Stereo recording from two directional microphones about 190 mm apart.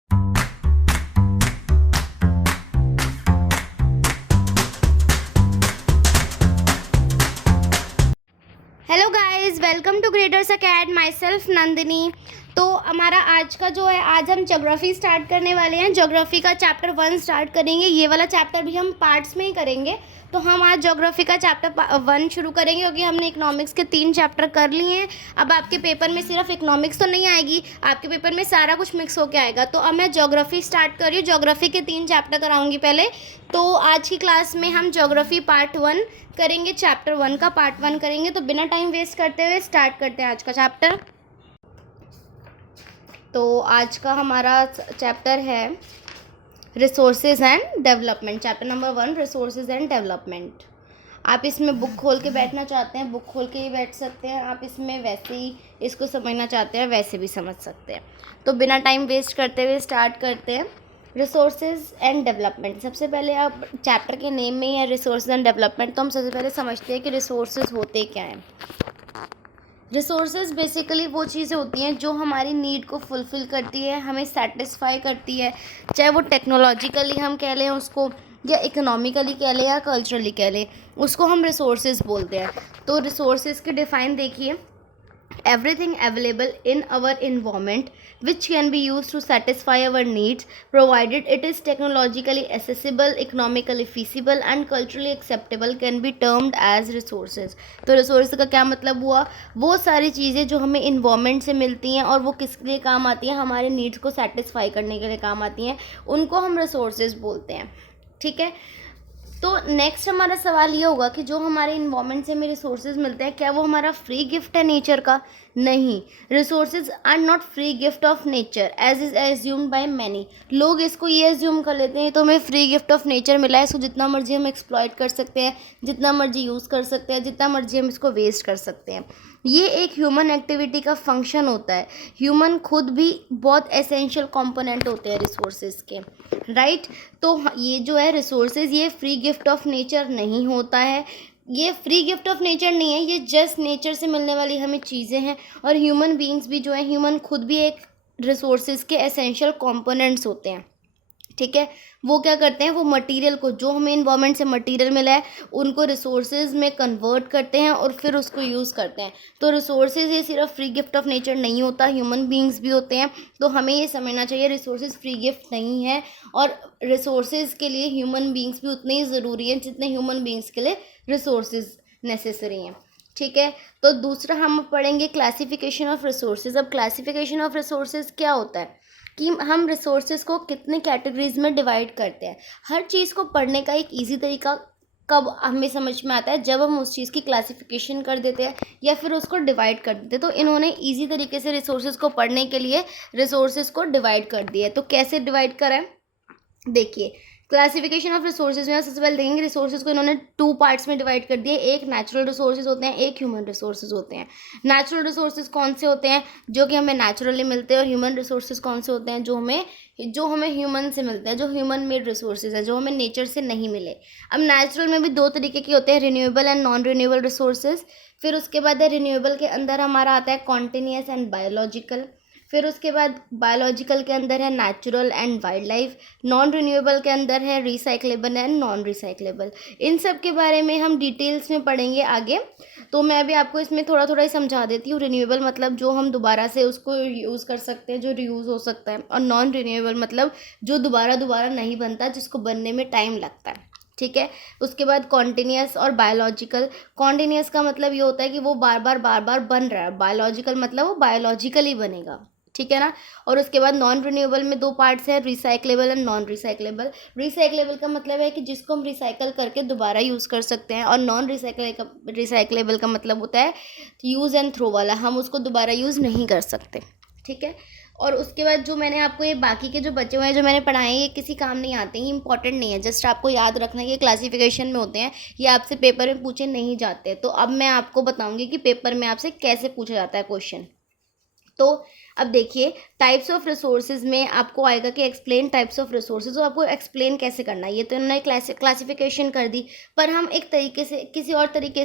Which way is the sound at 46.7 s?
45° right (ahead or behind).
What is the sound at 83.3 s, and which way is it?
A woman's voice, 50° right (ahead or behind).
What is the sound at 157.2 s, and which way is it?
Speech, 50° right (ahead or behind).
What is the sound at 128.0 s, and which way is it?
A child's voice, 55° right (ahead or behind).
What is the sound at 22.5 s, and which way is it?
A woman's voice, 45° right (ahead or behind).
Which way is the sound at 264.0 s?
40° right (ahead or behind).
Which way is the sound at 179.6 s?
25° right (ahead or behind).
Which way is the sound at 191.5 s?
5° right (ahead or behind).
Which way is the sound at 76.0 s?
60° right (ahead or behind).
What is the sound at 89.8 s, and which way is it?
A woman's voice, 40° right (ahead or behind).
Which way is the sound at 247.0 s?
45° right (ahead or behind).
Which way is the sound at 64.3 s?
20° right (ahead or behind).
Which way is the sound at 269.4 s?
60° right (ahead or behind).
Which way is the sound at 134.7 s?
25° right (ahead or behind).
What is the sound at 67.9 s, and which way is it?
A woman's voice, 35° right (ahead or behind).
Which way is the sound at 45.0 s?
45° right (ahead or behind).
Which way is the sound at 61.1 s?
40° right (ahead or behind).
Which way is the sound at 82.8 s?
20° right (ahead or behind).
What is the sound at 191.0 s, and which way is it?
Speech, 30° right (ahead or behind).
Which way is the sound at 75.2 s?
45° right (ahead or behind).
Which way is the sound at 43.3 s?
40° right (ahead or behind).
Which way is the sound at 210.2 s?
20° right (ahead or behind).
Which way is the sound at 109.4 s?
30° right (ahead or behind).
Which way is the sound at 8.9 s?
45° right (ahead or behind).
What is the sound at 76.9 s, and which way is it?
A woman's voice, 15° right (ahead or behind).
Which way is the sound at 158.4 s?
30° right (ahead or behind).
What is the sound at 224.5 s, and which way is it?
A woman's voice, 40° right (ahead or behind).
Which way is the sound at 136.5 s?
45° right (ahead or behind).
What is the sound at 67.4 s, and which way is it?
A woman's voice, 15° right (ahead or behind).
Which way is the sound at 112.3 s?
35° right (ahead or behind).